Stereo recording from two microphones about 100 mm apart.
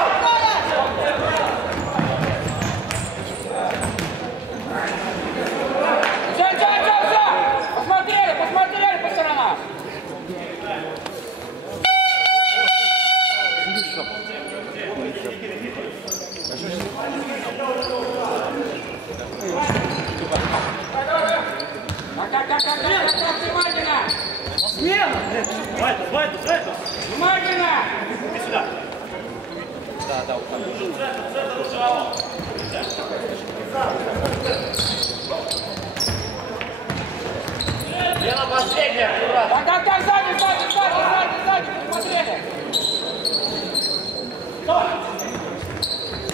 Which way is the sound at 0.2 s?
55° left (ahead or behind).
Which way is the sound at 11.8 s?
65° left (ahead or behind).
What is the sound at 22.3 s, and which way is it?
Basketball bounce, 60° left (ahead or behind).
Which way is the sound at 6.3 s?
60° left (ahead or behind).